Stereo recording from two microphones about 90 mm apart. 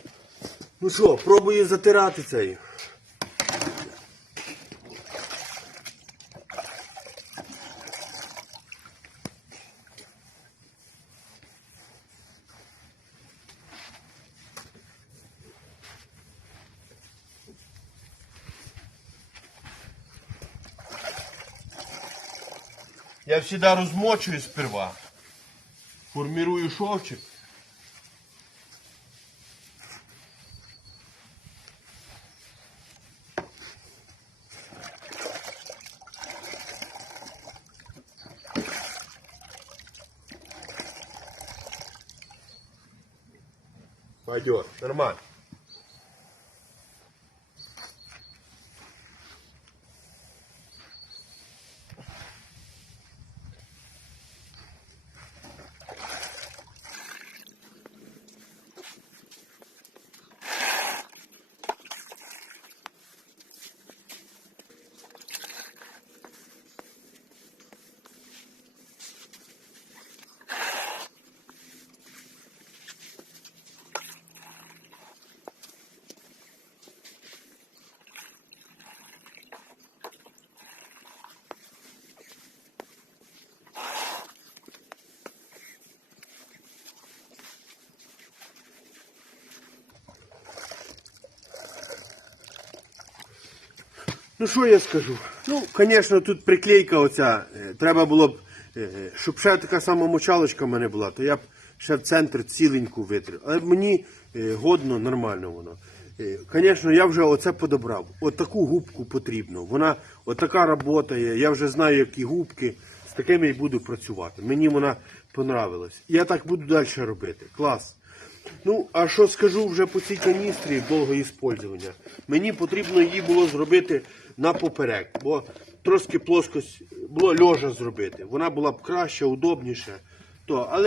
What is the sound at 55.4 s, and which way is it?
Dog, 30° right (ahead or behind).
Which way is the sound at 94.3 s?
10° right (ahead or behind).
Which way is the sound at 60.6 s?
20° right (ahead or behind).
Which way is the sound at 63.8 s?
20° right (ahead or behind).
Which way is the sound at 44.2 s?
55° right (ahead or behind).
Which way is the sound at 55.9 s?
25° right (ahead or behind).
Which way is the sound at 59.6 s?
5° right (ahead or behind).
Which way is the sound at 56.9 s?
10° right (ahead or behind).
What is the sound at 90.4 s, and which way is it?
Boat, 35° right (ahead or behind).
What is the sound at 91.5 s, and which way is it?
Water, 35° right (ahead or behind).